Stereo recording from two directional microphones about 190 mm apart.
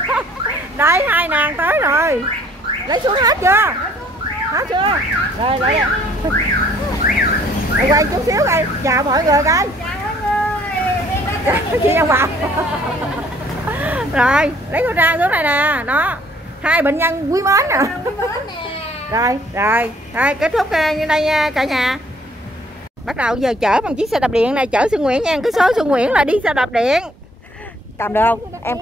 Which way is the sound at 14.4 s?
10° right (ahead or behind).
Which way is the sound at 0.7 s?
15° right (ahead or behind).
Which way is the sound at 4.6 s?
25° right (ahead or behind).